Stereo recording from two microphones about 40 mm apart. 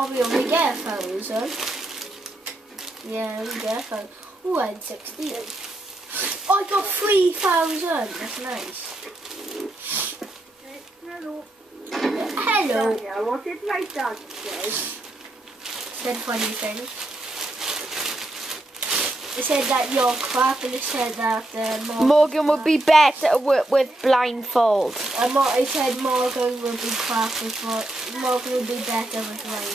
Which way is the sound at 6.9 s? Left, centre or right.
Right.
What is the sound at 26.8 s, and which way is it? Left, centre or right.
Speech, centre.